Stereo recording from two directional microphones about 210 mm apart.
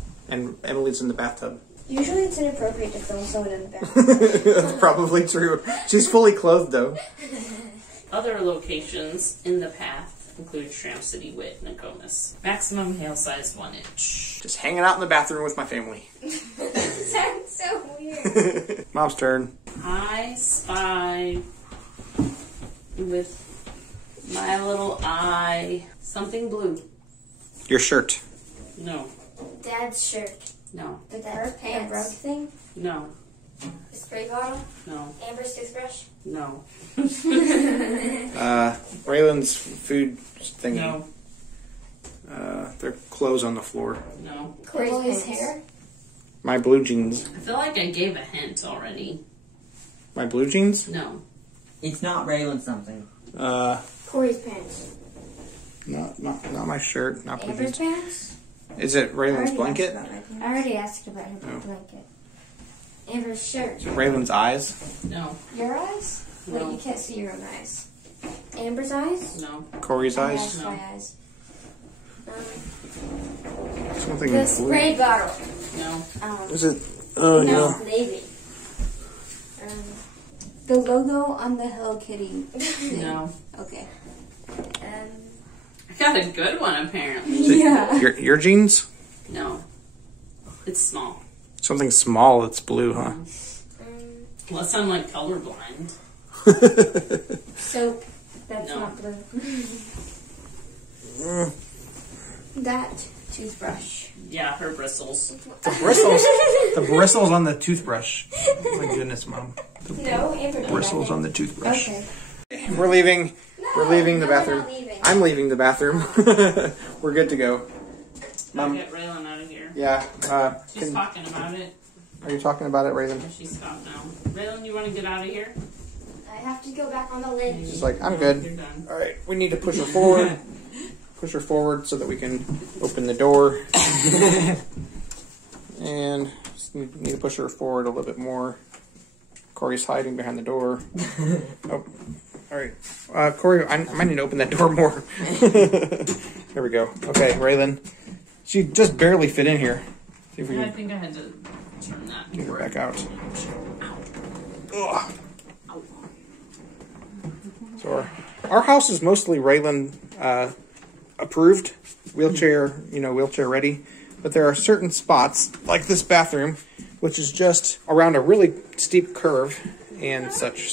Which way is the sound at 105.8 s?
10° left (ahead or behind).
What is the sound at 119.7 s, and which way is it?
Speech, 20° right (ahead or behind).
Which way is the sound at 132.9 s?
20° right (ahead or behind).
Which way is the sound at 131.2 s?
20° right (ahead or behind).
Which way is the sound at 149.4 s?
10° left (ahead or behind).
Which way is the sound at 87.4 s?
Centre (ahead or behind).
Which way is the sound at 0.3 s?
20° right (ahead or behind).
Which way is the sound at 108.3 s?
25° right (ahead or behind).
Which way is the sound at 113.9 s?
15° right (ahead or behind).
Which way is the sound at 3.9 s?
20° right (ahead or behind).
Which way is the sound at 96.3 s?
20° left (ahead or behind).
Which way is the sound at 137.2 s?
30° right (ahead or behind).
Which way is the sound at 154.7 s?
5° left (ahead or behind).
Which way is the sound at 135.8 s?
25° right (ahead or behind).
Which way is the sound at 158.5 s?
10° left (ahead or behind).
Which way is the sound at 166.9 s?
20° left (ahead or behind).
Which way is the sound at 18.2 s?
Centre (ahead or behind).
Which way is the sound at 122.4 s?
25° right (ahead or behind).